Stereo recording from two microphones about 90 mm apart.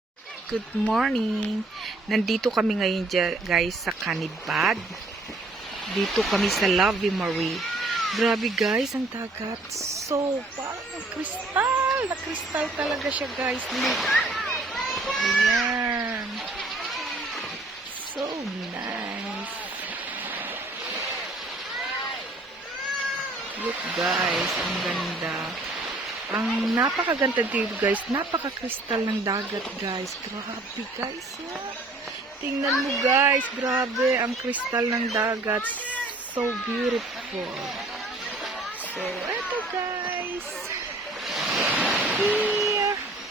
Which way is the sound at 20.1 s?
20° right (ahead or behind).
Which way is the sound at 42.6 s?
35° right (ahead or behind).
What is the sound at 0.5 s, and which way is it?
Speech, 15° left (ahead or behind).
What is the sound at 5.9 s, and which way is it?
Speech, centre (ahead or behind).